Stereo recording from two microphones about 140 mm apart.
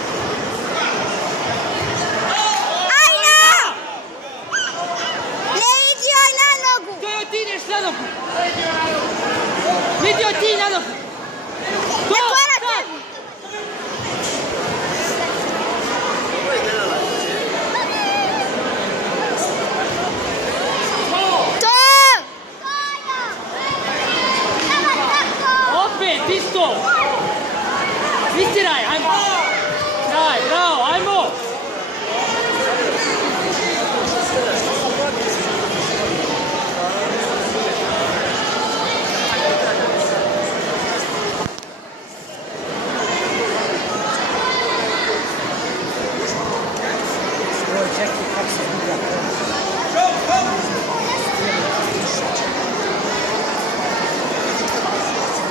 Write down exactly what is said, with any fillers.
Vidio ti na nogu! Ne morate! To! Opet, isto! Istiraj, ajmo! Kraj, bravo, ajmo!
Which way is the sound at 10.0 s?
5° left (ahead or behind).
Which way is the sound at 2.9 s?
15° left (ahead or behind).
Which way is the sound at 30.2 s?
Centre (ahead or behind).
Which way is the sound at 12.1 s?
15° left (ahead or behind).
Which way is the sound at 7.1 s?
5° left (ahead or behind).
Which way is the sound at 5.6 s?
20° left (ahead or behind).